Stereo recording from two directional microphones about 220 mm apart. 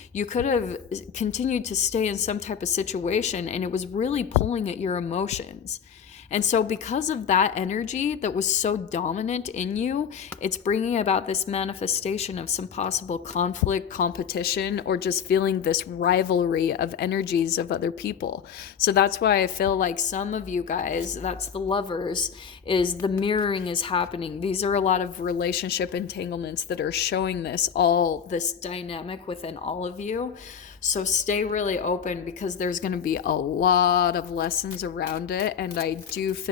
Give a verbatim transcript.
You could have continued to stay in some type of situation, and it was really pulling at your emotions. And so because of that energy that was so dominant in you, it's bringing about this manifestation of some possible conflict, competition, or just feeling this rivalry of energies of other people. So that's why I feel like some of you guys, that's the Lovers, is the mirroring is happening. These are a lot of relationship entanglements that are showing this, all this dynamic within all of you. So stay really open, because there's going to be a lot of lessons around it. And I do feel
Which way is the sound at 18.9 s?
45° left (ahead or behind).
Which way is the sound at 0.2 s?
30° left (ahead or behind).